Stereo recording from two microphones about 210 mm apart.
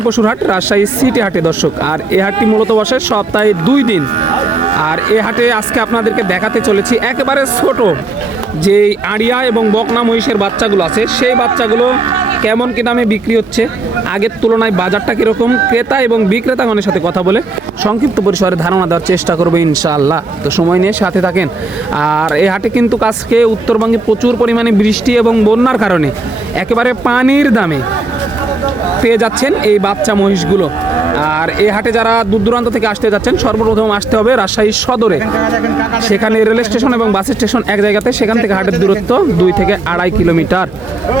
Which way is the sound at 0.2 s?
10° right (ahead or behind).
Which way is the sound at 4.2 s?
30° right (ahead or behind).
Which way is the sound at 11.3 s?
10° right (ahead or behind).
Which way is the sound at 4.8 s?
10° right (ahead or behind).